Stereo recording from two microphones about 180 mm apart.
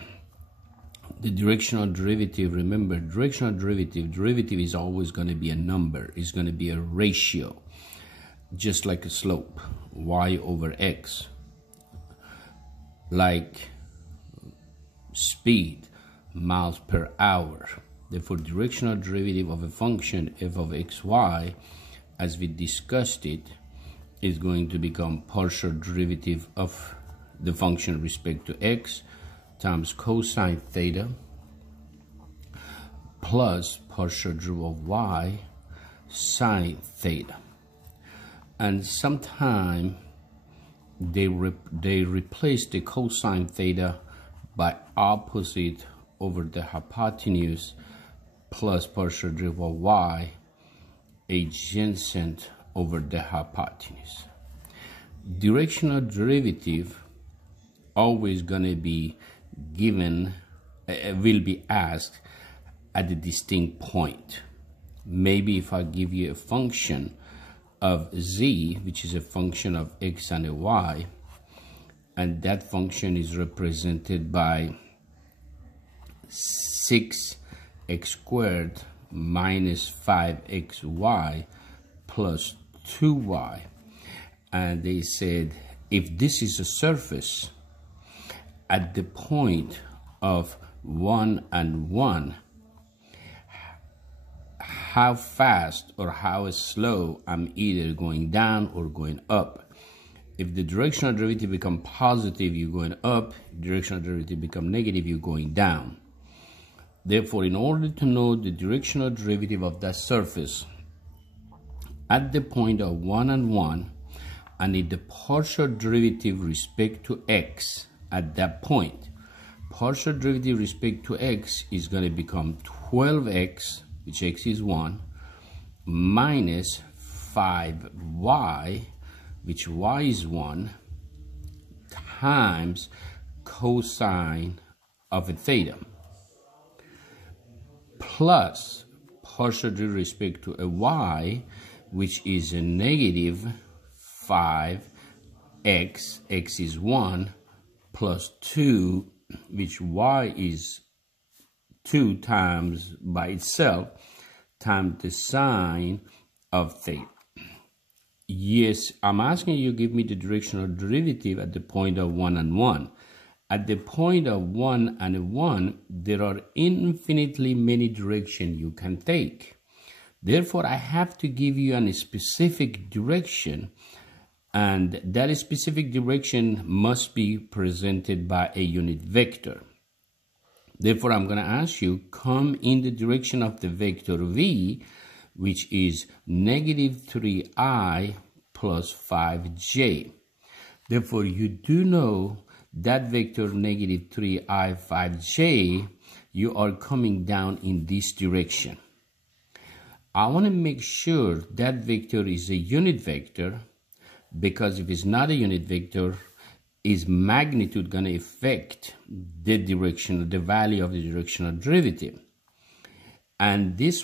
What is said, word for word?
The directional derivative, remember, directional derivative, derivative is always going to be a number. It's going to be a ratio, just like a slope, y over x. Like speed, miles per hour. Therefore, directional derivative of a function f of xy, as we discussed it, is going to become partial derivative of the function with respect to x times cosine theta plus partial derivative of y sine theta. And sometime they re they replace the cosine theta by opposite over the hypotenuse plus partial derivative of y adjacent over the hypotenuse. Directional derivative always gonna be given, uh, will be asked at a distinct point. Maybe if I give you a function of z, which is a function of x and a y, and that function is represented by six x squared minus five x y plus two y, and they said if this is a surface at the point of one and one, how fast or how slow I'm either going down or going up. If the directional derivative become positive, you're going up. If directional derivative become negative, you're going down. Therefore, in order to know the directional derivative of that surface at the point of one and one, I need the partial derivative respect to x at that point. Partial derivative respect to x is going to become twelve x, which x is one, minus five y, which y is one, times cosine of a theta, plus partial derivative respect to a y, which is a negative five x, x is one, plus two, which y is two times by itself, times the sine of theta. Yes, I'm asking you give me the directional derivative at the point of one and one. At the point of one and one, there are infinitely many directions you can take. Therefore, I have to give you a specific direction, and that specific direction must be presented by a unit vector. Therefore, I'm going to ask you, come in the direction of the vector v, which is negative three i plus five j. Therefore, you do know that vector negative three i, five j, you are coming down in this direction. I want to make sure that vector is a unit vector, because if it's not a unit vector, is magnitude going to affect the direction, the value of the directional derivative. And this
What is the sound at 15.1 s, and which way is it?
Speech, 25° right (ahead or behind).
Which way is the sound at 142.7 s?
20° right (ahead or behind).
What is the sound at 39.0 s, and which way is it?
Speech, 25° right (ahead or behind).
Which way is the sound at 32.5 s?
20° right (ahead or behind).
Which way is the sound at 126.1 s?
20° right (ahead or behind).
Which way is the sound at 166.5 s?
25° right (ahead or behind).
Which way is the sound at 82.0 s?
20° right (ahead or behind).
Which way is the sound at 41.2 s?
25° right (ahead or behind).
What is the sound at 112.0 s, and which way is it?
Speech, 25° right (ahead or behind).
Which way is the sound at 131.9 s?
20° right (ahead or behind).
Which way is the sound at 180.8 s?
25° right (ahead or behind).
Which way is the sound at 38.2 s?
25° right (ahead or behind).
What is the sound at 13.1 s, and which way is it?
Speech, 25° right (ahead or behind).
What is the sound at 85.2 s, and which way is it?
Speech, 20° right (ahead or behind).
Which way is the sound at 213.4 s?
20° right (ahead or behind).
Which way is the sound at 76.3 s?
20° right (ahead or behind).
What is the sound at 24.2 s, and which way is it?
A man's voice, 25° right (ahead or behind).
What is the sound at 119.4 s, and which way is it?
Speech, 20° right (ahead or behind).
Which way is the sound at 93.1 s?
20° right (ahead or behind).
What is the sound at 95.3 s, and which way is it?
Speech, 20° right (ahead or behind).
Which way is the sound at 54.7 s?
25° right (ahead or behind).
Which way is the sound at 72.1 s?
25° right (ahead or behind).